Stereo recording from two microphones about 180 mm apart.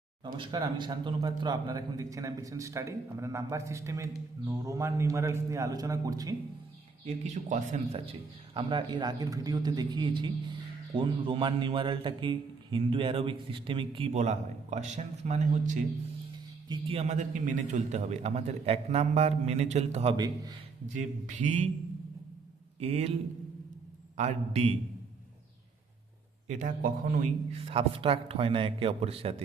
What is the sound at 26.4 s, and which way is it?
A man's voice, 45° right (ahead or behind).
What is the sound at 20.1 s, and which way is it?
A man's voice, 20° right (ahead or behind).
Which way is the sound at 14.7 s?
40° right (ahead or behind).